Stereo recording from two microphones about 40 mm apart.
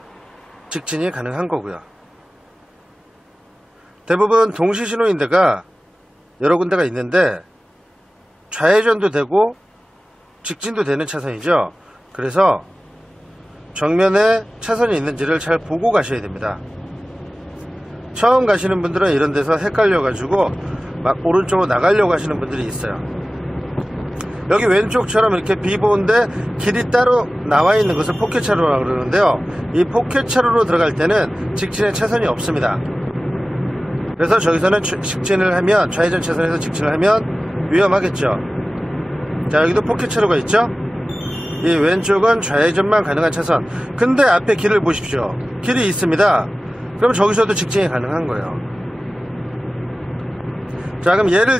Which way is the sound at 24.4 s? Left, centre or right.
Right.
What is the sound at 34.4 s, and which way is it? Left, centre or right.
Speech, right.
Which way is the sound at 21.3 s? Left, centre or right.
Right.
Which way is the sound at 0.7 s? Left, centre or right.
Right.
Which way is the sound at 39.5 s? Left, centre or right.
Right.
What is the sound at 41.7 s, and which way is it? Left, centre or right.
Speech, centre.